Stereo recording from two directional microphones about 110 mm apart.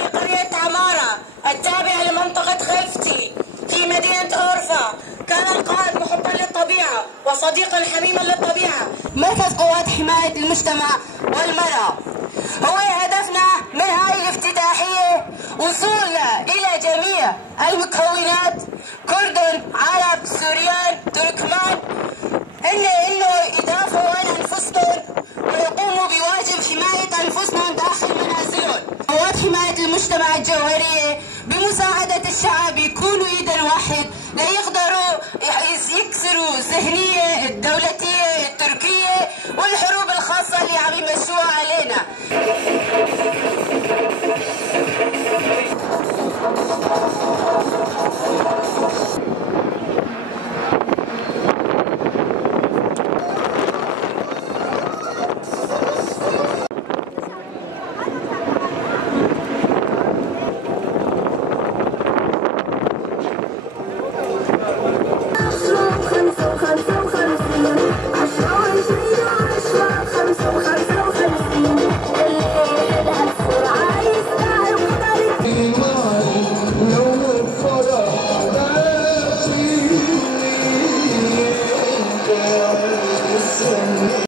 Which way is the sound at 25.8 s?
30° left (ahead or behind).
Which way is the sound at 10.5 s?
35° left (ahead or behind).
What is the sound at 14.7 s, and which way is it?
A man's voice, 30° left (ahead or behind).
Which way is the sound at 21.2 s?
30° left (ahead or behind).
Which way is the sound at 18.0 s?
25° left (ahead or behind).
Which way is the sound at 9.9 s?
25° left (ahead or behind).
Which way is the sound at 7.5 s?
35° left (ahead or behind).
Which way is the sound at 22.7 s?
35° left (ahead or behind).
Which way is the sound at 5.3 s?
25° left (ahead or behind).